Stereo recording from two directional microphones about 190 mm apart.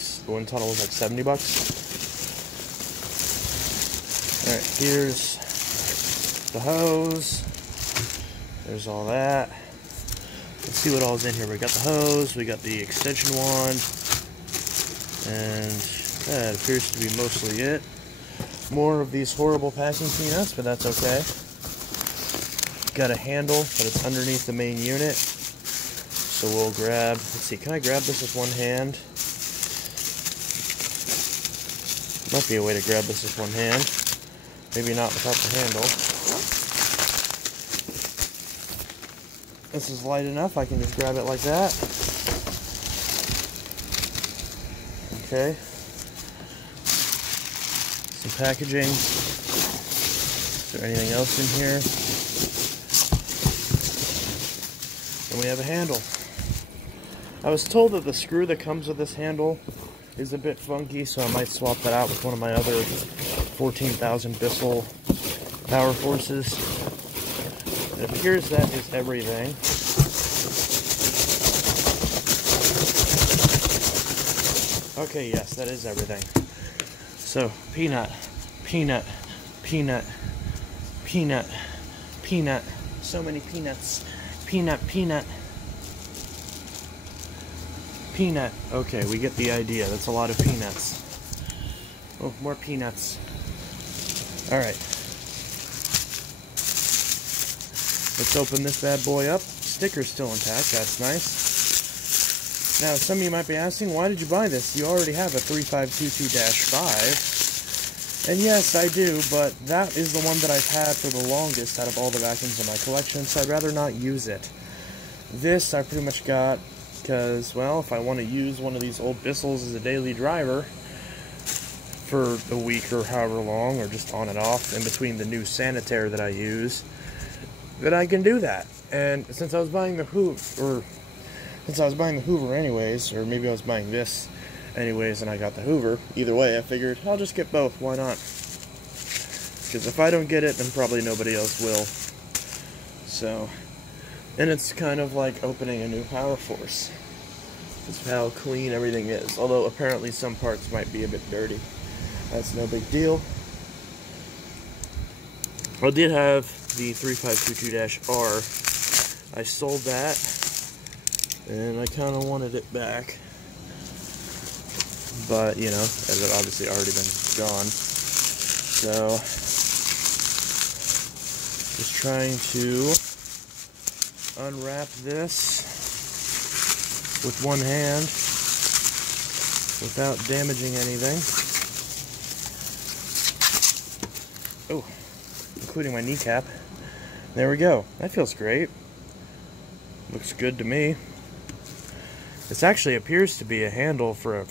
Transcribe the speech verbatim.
The wind tunnel was like seventy bucks. Alright, here's the hose. There's all that. Let's see what all is in here. We got the hose, we got the extension wand, and that appears to be mostly it. More of these horrible packing peanuts, but that's okay. Got a handle, but it's underneath the main unit. So we'll grab, let's see, can I grab this with one hand? Might be a way to grab this with one hand. Maybe not without the handle. This is light enough, I can just grab it like that. Okay. Some packaging. Is there anything else in here? And we have a handle. I was told that the screw that comes with this handle is a bit funky, so I might swap that out with one of my other fourteen thousand Bissell Power Forces. It appears that is everything. Okay, yes, that is everything. So, peanut, peanut, peanut, peanut, peanut, so many peanuts, peanut, peanut, peanut. Okay, we get the idea. That's a lot of peanuts. Oh, more peanuts. Alright. Let's open this bad boy up. Sticker's still intact. That's nice. Now, some of you might be asking, why did you buy this? You already have a three five two two dash five. And yes, I do, but that is the one that I've had for the longest out of all the vacuums in my collection, so I'd rather not use it. This I pretty much got because, well, if I want to use one of these old Bissells as a daily driver for a week or however long, or just on and off in between the new Sanitaire that I use, then I can do that. And since I was buying the Hoover, or since I was buying the Hoover anyways, or maybe I was buying this anyways and I got the Hoover, either way I figured I'll just get both, why not? Because if I don't get it, then probably nobody else will. So, and it's kind of like opening a new Power Force. That's how clean everything is, although apparently some parts might be a bit dirty. That's no big deal. I did have the three five two two dash R. I sold that, and I kind of wanted it back. But, you know, it had obviously already been gone. So, just trying to unwrap this with one hand without damaging anything. Oh, including my kneecap. There we go. That feels great. Looks good to me. This actually appears to be a handle for a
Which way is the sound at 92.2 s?
15° right (ahead or behind).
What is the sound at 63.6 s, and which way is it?
Speech, centre (ahead or behind).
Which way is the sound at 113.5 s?
15° right (ahead or behind).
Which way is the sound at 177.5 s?
10° right (ahead or behind).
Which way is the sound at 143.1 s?
5° right (ahead or behind).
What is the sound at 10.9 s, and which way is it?
Speech, 10° right (ahead or behind).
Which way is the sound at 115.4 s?
20° right (ahead or behind).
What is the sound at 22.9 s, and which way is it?
Speech, 10° right (ahead or behind).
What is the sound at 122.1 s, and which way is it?
Speech, 5° right (ahead or behind).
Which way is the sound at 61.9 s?
5° left (ahead or behind).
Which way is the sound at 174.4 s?
10° right (ahead or behind).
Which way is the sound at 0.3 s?
15° right (ahead or behind).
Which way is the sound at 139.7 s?
10° right (ahead or behind).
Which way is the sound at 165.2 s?
10° right (ahead or behind).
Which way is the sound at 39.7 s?
10° right (ahead or behind).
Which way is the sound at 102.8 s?
15° right (ahead or behind).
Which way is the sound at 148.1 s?
10° right (ahead or behind).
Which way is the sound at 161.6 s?
25° right (ahead or behind).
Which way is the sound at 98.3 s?
15° right (ahead or behind).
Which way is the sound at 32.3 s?
5° right (ahead or behind).